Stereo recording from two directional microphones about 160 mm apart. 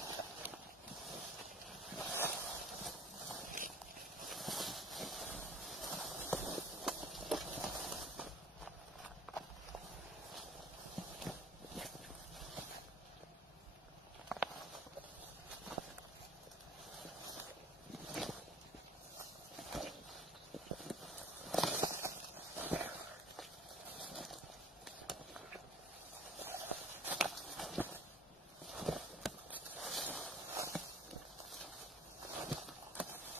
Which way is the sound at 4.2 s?
Centre (ahead or behind).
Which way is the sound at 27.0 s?
5° right (ahead or behind).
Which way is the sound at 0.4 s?
10° right (ahead or behind).